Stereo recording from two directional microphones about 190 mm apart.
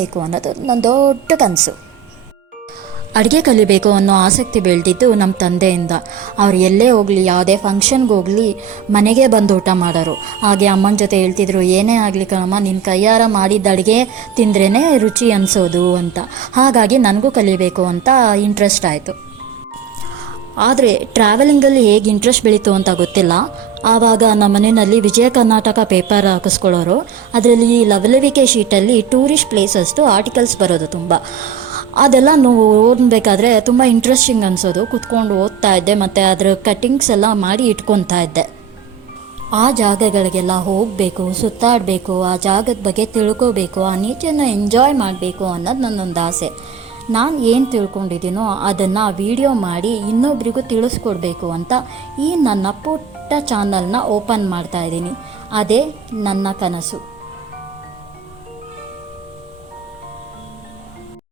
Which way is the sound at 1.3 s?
40° right (ahead or behind).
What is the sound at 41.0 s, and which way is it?
A woman's voice, 35° right (ahead or behind).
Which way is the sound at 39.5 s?
40° right (ahead or behind).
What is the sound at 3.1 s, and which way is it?
A woman's voice, 60° right (ahead or behind).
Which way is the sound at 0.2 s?
35° right (ahead or behind).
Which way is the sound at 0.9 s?
15° right (ahead or behind).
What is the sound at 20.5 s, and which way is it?
A woman's voice, 55° right (ahead or behind).